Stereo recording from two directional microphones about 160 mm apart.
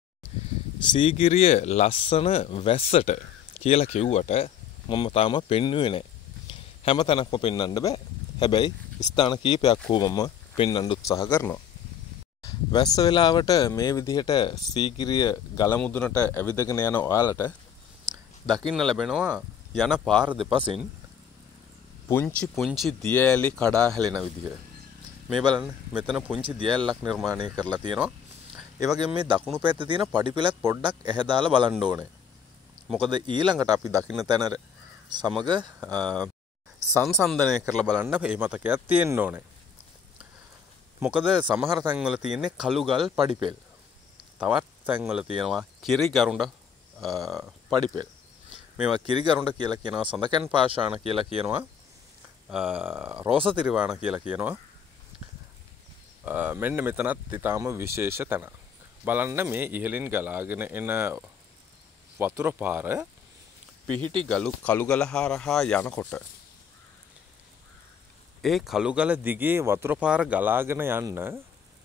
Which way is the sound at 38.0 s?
5° right (ahead or behind).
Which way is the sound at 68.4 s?
Centre (ahead or behind).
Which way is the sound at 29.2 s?
30° right (ahead or behind).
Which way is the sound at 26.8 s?
Centre (ahead or behind).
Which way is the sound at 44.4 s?
10° right (ahead or behind).